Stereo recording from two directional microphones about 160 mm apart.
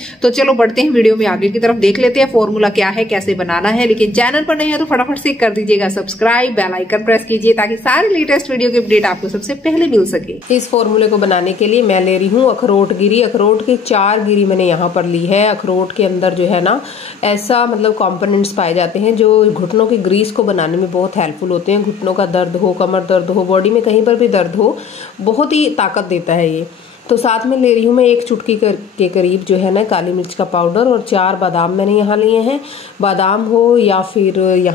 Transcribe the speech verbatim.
तो चलो बढ़ते हैं वीडियो में आगे की तरफ, देख लेते हैं फॉर्मूला क्या है, कैसे बनाना है। लेकिन चैनल पर नहीं है तो फटाफट से कर दीजिएगा सब्सक्राइब, बेल आइकन प्रेस कीजिए ताकि सारे लेटेस्ट वीडियो के अपडेट आपको सबसे पहले मिल सके। इस फॉर्मूले को बनाने के लिए मैं ले रही हूँ अखरोट गिरी। अखरोट की चार गिरी मैंने यहाँ पर ली है। अखरोट के अंदर जो है ना ऐसा मतलब कॉम्पोनेंट्स पाए जाते हैं जो घुटनों की ग्रीस को बनाने में बहुत हेल्पफुल होते हैं। घुटनों का दर्द हो, कमर दर्द हो, बॉडी में कहीं पर भी दर्द हो, बहुत ही ताकत देता है ये। तो साथ में ले रही हूँ मैं एक चुटकी कर, के करीब जो है ना काली मिर्च का पाउडर और चार बादाम मैंने यहाँ लिए हैं। बादाम हो या फिर यहाँ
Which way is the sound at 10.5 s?
40° left (ahead or behind).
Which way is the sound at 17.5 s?
40° left (ahead or behind).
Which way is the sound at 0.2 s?
5° left (ahead or behind).